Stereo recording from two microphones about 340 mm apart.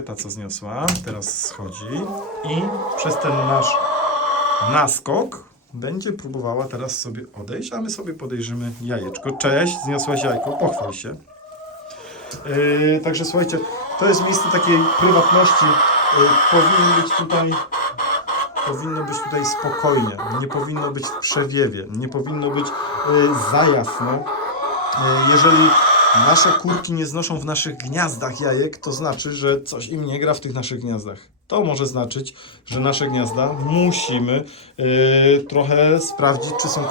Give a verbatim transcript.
Ta, co zniosła, teraz schodzi i przez ten nasz naskok będzie próbowała teraz sobie odejść, a my sobie podejrzymy jajeczko. Cześć, zniosłaś jajko, pochwal się. Yy, także słuchajcie, to jest miejsce takiej prywatności. Yy, powinno być tutaj powinno być tutaj spokojnie, nie powinno być w przewiewie, nie powinno być yy, za jasno. Yy, jeżeli nasze kurki nie znoszą w naszych gniazdach jajek, to znaczy, że coś im nie gra w tych naszych gniazdach. To może znaczyć, że nasze gniazda musimy yy, trochę sprawdzić, czy są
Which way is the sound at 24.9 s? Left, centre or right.
Centre.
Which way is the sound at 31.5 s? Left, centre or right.
Centre.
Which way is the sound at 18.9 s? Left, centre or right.
Centre.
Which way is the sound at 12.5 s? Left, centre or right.
Centre.